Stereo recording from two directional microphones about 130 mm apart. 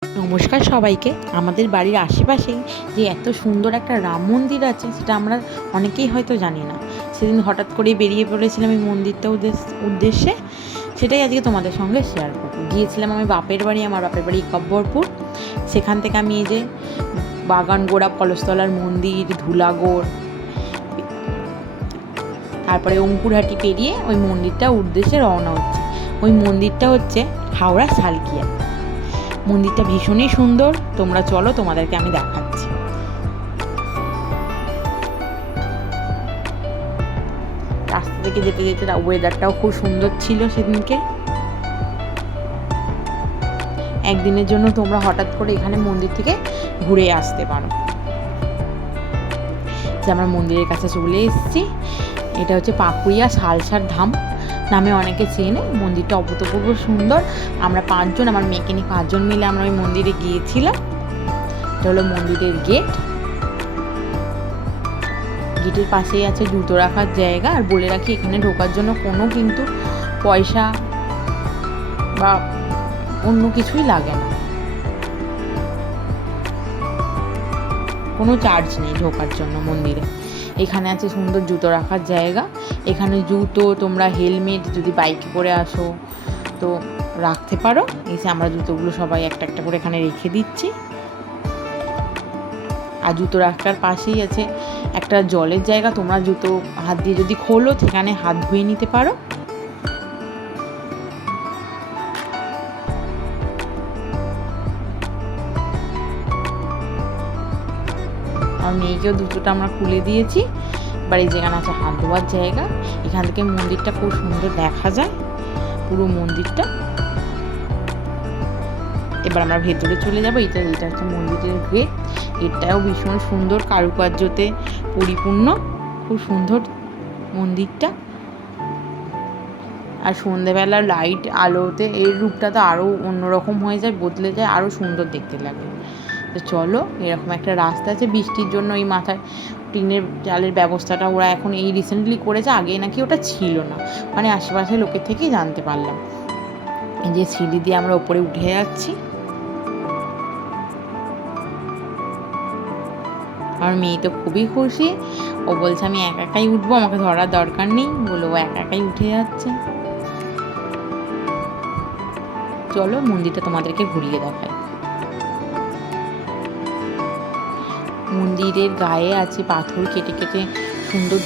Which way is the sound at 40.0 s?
45° right (ahead or behind).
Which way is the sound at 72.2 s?
35° right (ahead or behind).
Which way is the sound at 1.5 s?
65° right (ahead or behind).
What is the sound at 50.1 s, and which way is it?
Speech, 40° right (ahead or behind).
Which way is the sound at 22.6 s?
45° right (ahead or behind).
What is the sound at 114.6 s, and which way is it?
Speech, 55° right (ahead or behind).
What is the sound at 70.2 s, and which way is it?
Speech, 35° right (ahead or behind).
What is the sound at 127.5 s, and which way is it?
Speech, 45° right (ahead or behind).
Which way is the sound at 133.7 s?
35° right (ahead or behind).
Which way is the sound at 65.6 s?
35° right (ahead or behind).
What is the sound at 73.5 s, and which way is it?
Speech, 35° right (ahead or behind).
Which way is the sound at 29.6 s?
60° right (ahead or behind).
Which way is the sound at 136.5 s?
35° right (ahead or behind).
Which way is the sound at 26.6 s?
55° right (ahead or behind).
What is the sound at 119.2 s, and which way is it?
Speech, 50° right (ahead or behind).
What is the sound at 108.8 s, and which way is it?
Speech, 40° right (ahead or behind).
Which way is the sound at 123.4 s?
55° right (ahead or behind).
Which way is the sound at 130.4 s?
40° right (ahead or behind).